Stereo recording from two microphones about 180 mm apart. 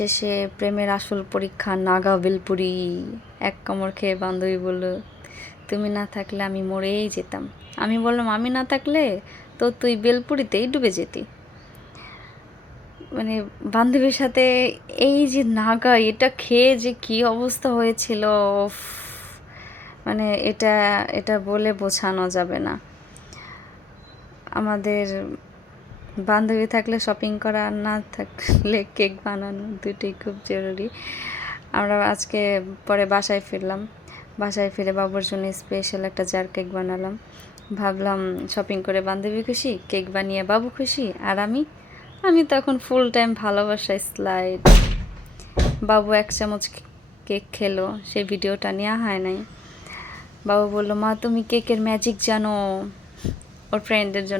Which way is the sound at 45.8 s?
10° left (ahead or behind).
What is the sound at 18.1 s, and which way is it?
Speech, 10° left (ahead or behind).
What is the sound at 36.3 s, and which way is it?
A woman's voice, 15° left (ahead or behind).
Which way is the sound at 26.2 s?
15° left (ahead or behind).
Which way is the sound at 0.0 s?
15° left (ahead or behind).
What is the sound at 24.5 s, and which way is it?
A woman's voice, 15° left (ahead or behind).